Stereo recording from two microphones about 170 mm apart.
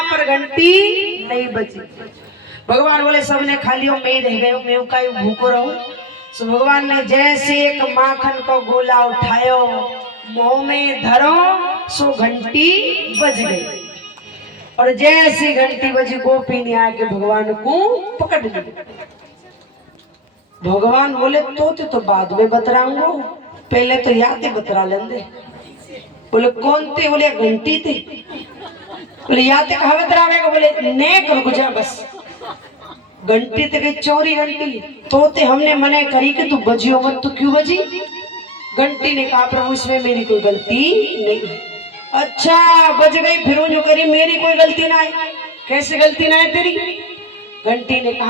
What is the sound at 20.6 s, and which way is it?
A woman's voice, 35° left (ahead or behind).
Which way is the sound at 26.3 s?
40° left (ahead or behind).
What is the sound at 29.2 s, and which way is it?
A woman's voice, 35° left (ahead or behind).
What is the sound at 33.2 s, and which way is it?
A man's voice, 35° left (ahead or behind).